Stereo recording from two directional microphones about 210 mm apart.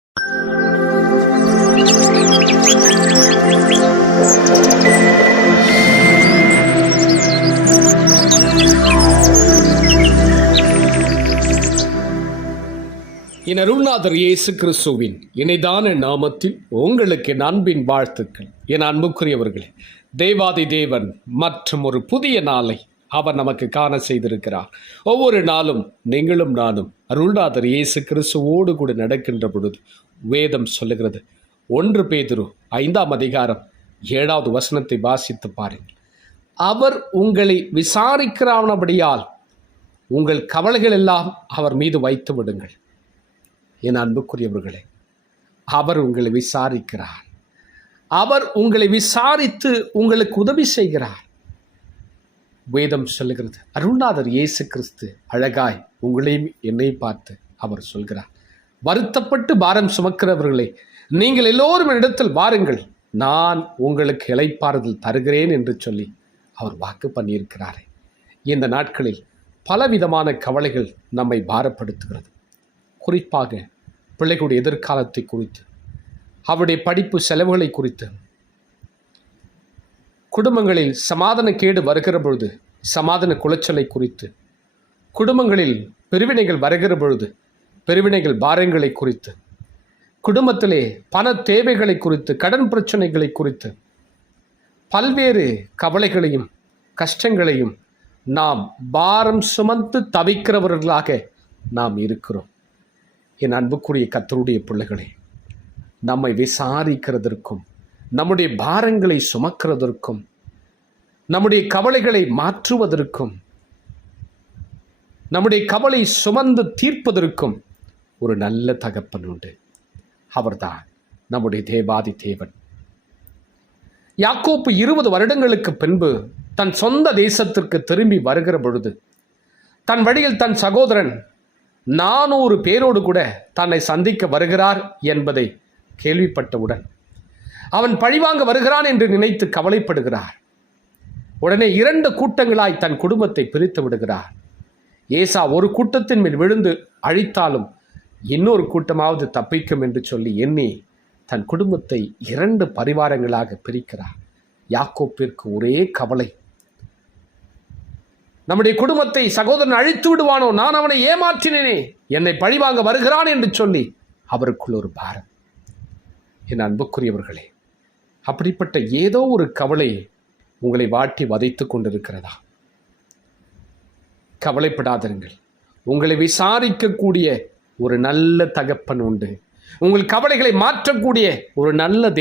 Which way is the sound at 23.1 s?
25° right (ahead or behind).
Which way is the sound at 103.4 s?
15° right (ahead or behind).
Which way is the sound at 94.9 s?
15° right (ahead or behind).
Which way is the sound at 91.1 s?
15° right (ahead or behind).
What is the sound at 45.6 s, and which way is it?
A man's voice, 20° right (ahead or behind).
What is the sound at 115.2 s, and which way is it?
Speech, 15° right (ahead or behind).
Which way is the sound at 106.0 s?
15° right (ahead or behind).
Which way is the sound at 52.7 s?
15° right (ahead or behind).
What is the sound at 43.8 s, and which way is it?
Speech, 15° right (ahead or behind).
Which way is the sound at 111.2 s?
15° right (ahead or behind).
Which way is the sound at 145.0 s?
15° right (ahead or behind).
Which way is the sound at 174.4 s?
20° right (ahead or behind).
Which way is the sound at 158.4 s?
15° right (ahead or behind).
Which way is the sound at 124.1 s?
15° right (ahead or behind).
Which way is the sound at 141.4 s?
15° right (ahead or behind).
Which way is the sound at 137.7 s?
15° right (ahead or behind).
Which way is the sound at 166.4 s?
15° right (ahead or behind).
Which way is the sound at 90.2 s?
15° right (ahead or behind).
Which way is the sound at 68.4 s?
20° right (ahead or behind).